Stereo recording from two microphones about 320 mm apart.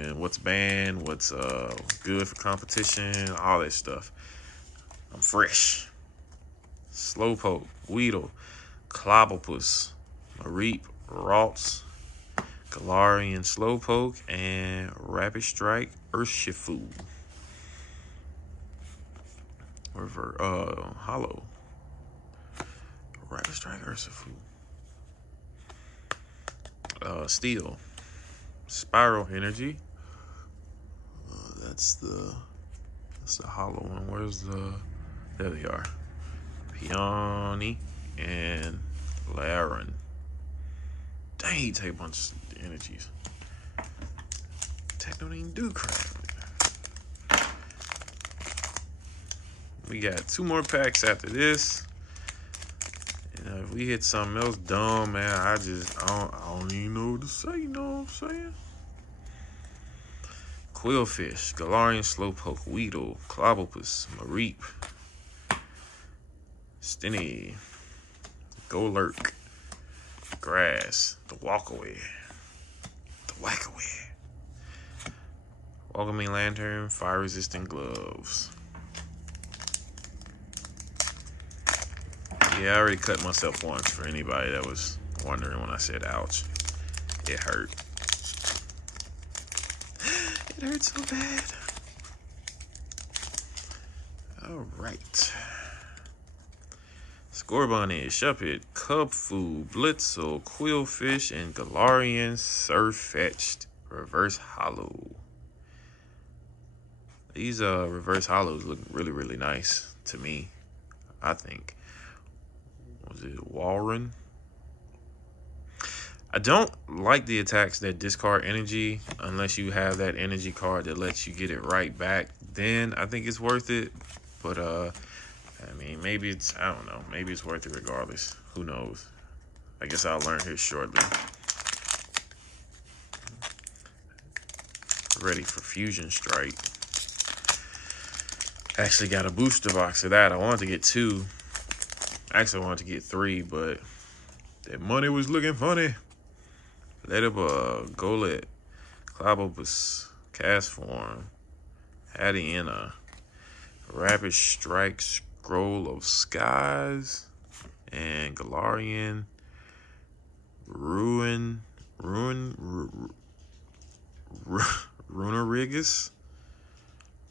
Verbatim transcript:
and what's banned, what's uh, good for competition, all that stuff. I'm fresh. Slowpoke, Weedle, Clobbopus, Mareep, Ralts, Galarian Slowpoke, and Rapid Strike Urshifu. Rever uh hollow. Rapid Strike Urshifu. Uh Steel. Spiral Energy. Uh, that's the that's the hollow one. Where's the there they are. Peony and Laren. Dang, he take a bunch of energies. Tech don't even do crap. We got two more packs after this. You know, if we hit something else dumb, man, I just, I don't, I don't even know what to say, you know what I'm saying? Quillfish, Galarian Slowpoke, Weedle, Clobbopus, Mareep, Stinny, Golurk, Grass, the Walkaway, the Whackaway, Welcoming Lantern, Fire Resistant Gloves. Yeah, I already cut myself once for anybody that was wondering when I said ouch. It hurt. It hurt so bad. All right. Scorbunny, Shuppet, Cubfu, Blitzel, Quillfish, and Galarian Surfetched Reverse Hollow. These uh, reverse hollows look really, really nice to me, I think. Was it Walrein? I don't like the attacks that discard energy unless you have that energy card that lets you get it right back. Then I think it's worth it. But, uh, I mean, maybe it's, I don't know. Maybe it's worth it regardless. Who knows? I guess I'll learn here shortly. Ready for Fusion Strike. Actually got a booster box of that. I wanted to get two. Actually, I wanted to get three, but that money was looking funny. Ladybug, Golett, Clobbopus, Castform, Hatenna, Rapid Strike, Scroll of Skies, and Galarian, Ruin, Ruin, Runerigus,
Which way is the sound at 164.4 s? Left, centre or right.
Centre.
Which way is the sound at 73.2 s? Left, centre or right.
Centre.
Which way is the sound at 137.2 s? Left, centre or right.
Centre.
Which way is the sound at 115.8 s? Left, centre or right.
Centre.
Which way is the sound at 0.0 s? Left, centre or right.
Centre.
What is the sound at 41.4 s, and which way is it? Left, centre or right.
Speech, centre.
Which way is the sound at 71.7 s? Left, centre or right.
Centre.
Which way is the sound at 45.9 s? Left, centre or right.
Centre.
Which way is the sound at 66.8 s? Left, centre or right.
Centre.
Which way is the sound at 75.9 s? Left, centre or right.
Centre.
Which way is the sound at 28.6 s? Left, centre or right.
Centre.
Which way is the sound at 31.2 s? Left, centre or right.
Centre.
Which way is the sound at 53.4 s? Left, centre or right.
Centre.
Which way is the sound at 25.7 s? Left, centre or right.
Centre.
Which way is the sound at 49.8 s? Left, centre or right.
Centre.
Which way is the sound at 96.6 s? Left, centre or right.
Centre.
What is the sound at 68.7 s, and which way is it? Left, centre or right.
Speech, centre.